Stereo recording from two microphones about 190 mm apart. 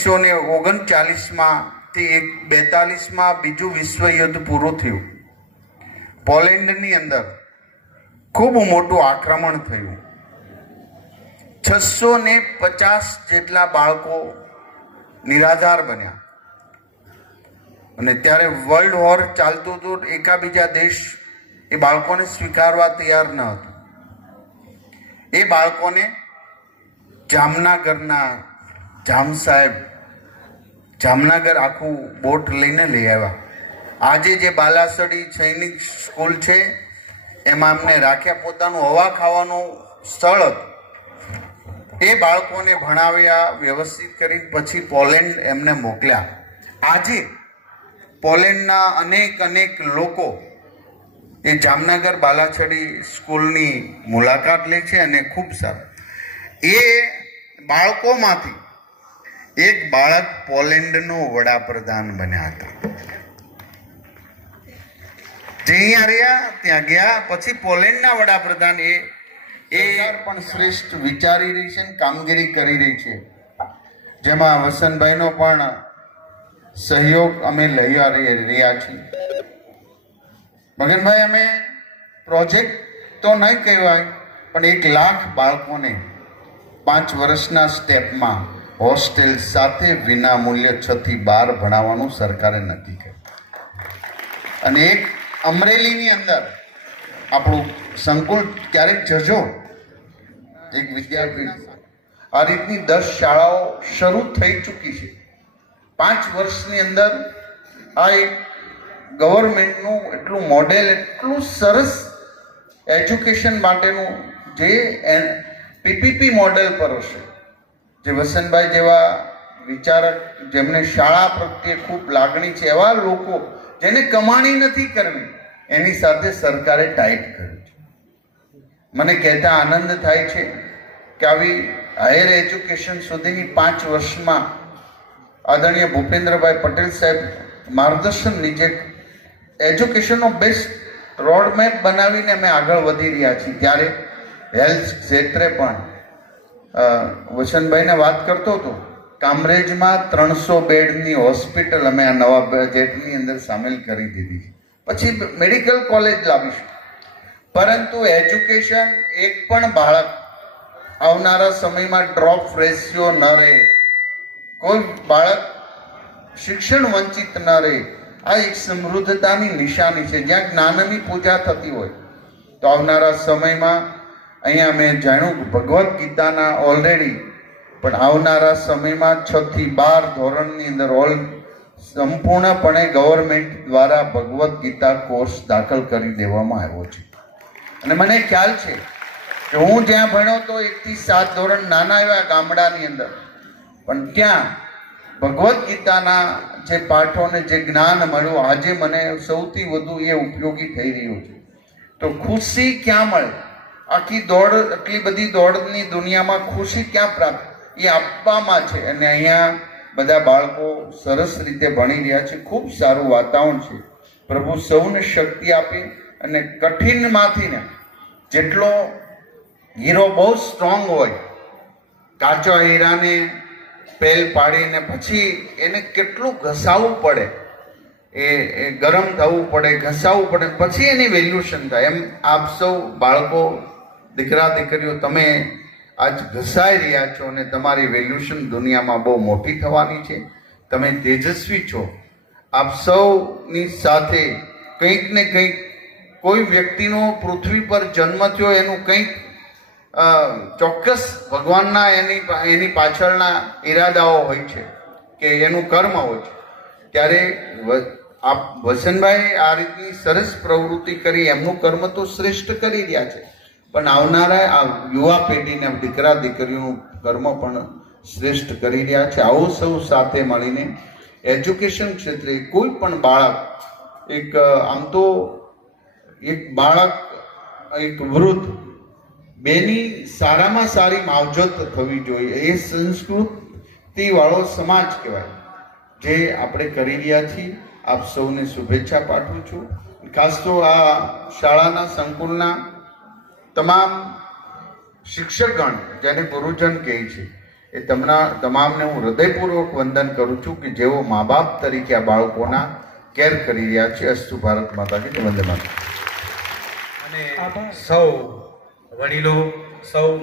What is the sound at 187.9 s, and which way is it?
A man's voice, 25° left (ahead or behind).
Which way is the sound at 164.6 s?
25° left (ahead or behind).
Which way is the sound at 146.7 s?
25° left (ahead or behind).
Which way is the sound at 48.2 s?
30° left (ahead or behind).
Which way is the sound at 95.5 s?
30° left (ahead or behind).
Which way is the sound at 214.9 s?
30° left (ahead or behind).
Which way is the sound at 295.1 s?
25° left (ahead or behind).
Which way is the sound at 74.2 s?
30° left (ahead or behind).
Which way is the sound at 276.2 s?
30° left (ahead or behind).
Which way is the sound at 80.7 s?
30° left (ahead or behind).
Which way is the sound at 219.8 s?
25° left (ahead or behind).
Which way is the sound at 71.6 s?
30° left (ahead or behind).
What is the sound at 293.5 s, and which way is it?
A man's voice, 25° left (ahead or behind).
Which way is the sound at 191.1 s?
25° left (ahead or behind).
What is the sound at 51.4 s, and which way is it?
A man's voice, 30° left (ahead or behind).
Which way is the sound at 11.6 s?
30° left (ahead or behind).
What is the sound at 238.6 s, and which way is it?
A man's voice, 25° left (ahead or behind).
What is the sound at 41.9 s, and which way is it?
A man's voice, 30° left (ahead or behind).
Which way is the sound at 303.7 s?
25° left (ahead or behind).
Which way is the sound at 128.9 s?
25° left (ahead or behind).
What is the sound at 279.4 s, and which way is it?
A man's voice, 35° left (ahead or behind).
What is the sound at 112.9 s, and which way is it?
A man's voice, 25° left (ahead or behind).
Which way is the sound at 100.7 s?
30° left (ahead or behind).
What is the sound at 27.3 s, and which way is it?
A man's voice, 25° left (ahead or behind).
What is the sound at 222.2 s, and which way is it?
A man's voice, 25° left (ahead or behind).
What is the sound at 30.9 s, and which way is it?
A man's voice, 25° left (ahead or behind).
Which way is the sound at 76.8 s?
30° left (ahead or behind).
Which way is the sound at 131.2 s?
25° left (ahead or behind).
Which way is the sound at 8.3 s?
25° left (ahead or behind).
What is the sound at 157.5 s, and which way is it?
A man's voice, 25° left (ahead or behind).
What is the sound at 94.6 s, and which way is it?
A man's voice, 30° left (ahead or behind).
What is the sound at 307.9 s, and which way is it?
A man's voice, 65° left (ahead or behind).